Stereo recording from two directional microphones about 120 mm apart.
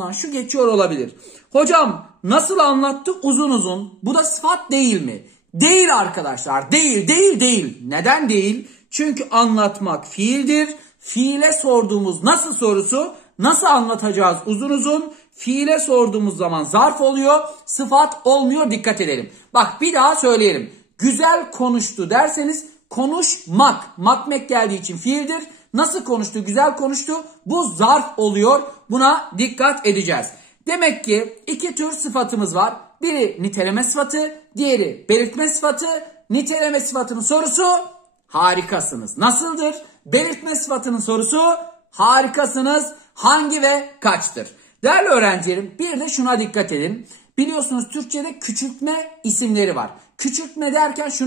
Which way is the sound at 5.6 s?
20° left (ahead or behind).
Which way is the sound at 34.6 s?
30° left (ahead or behind).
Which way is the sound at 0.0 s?
20° left (ahead or behind).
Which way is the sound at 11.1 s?
25° left (ahead or behind).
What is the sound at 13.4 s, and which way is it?
Speech, 20° left (ahead or behind).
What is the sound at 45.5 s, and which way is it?
A woman's voice, 25° left (ahead or behind).